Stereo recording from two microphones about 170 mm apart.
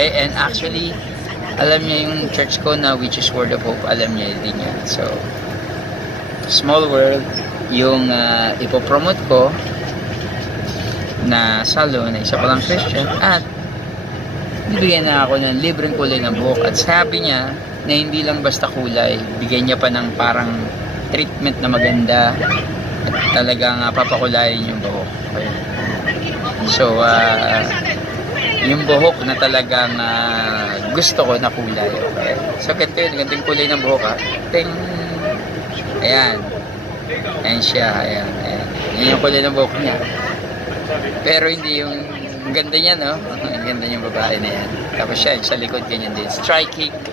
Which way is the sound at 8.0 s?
35° right (ahead or behind).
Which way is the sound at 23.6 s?
Centre (ahead or behind).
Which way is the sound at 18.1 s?
5° right (ahead or behind).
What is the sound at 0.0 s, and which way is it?
Speech, 5° left (ahead or behind).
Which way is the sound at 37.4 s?
5° right (ahead or behind).